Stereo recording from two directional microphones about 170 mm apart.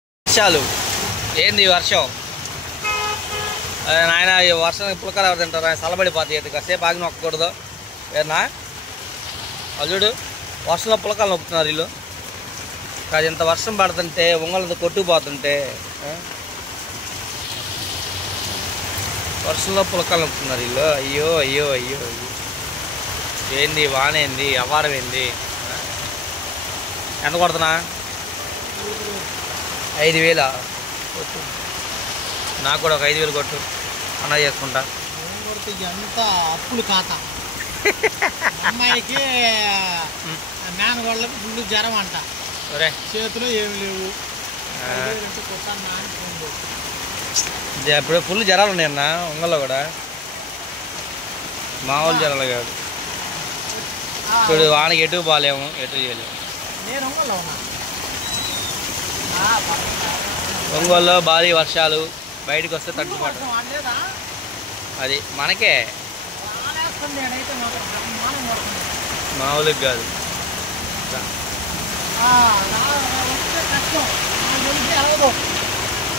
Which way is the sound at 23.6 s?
5° right (ahead or behind).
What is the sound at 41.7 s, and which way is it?
Speech, 90° right.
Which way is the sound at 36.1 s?
90° right.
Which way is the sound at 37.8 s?
10° right (ahead or behind).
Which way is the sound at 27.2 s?
Centre (ahead or behind).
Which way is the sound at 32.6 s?
Centre (ahead or behind).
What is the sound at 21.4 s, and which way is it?
Speech, 5° right (ahead or behind).